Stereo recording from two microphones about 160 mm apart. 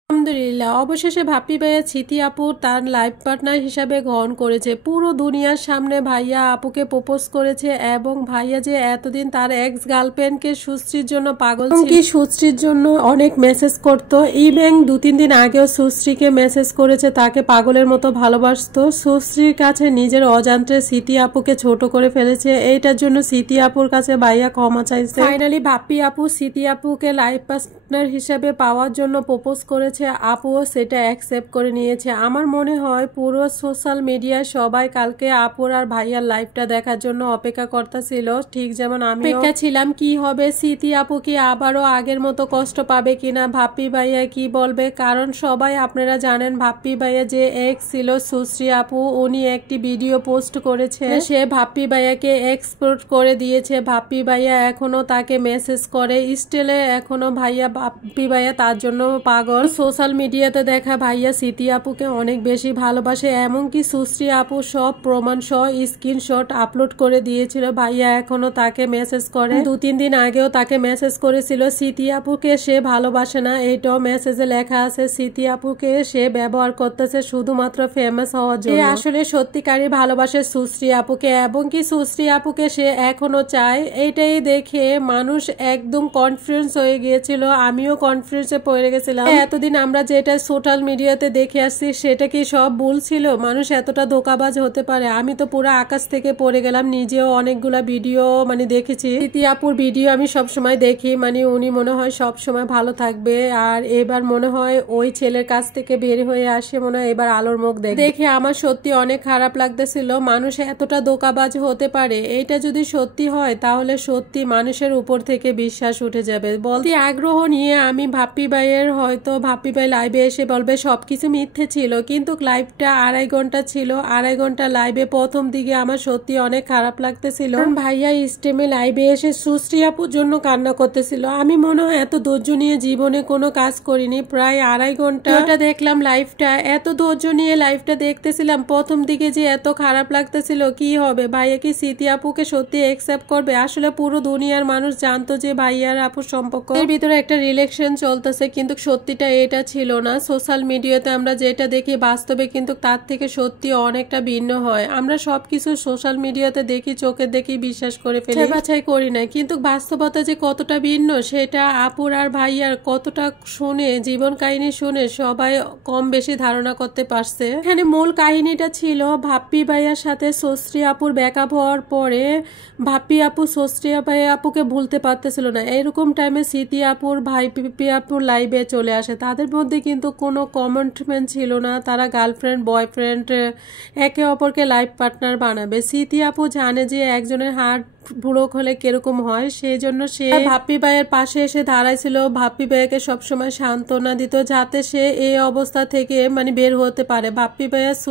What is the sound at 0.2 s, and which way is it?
Speech, 25° right (ahead or behind).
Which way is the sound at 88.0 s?
30° right (ahead or behind).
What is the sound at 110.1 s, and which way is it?
Speech, 30° right (ahead or behind).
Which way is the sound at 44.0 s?
30° right (ahead or behind).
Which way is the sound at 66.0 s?
35° right (ahead or behind).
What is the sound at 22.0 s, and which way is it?
A woman's voice, 30° right (ahead or behind).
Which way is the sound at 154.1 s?
30° right (ahead or behind).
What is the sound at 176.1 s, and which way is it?
A woman's voice, 30° right (ahead or behind).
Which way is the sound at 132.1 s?
30° right (ahead or behind).